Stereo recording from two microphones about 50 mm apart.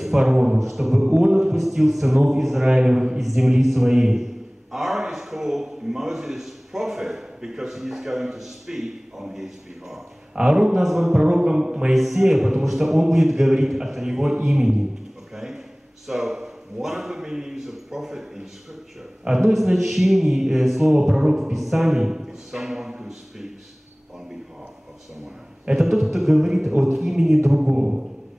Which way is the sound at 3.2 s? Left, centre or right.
Centre.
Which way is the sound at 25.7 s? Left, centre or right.
Centre.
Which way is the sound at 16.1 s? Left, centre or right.
Centre.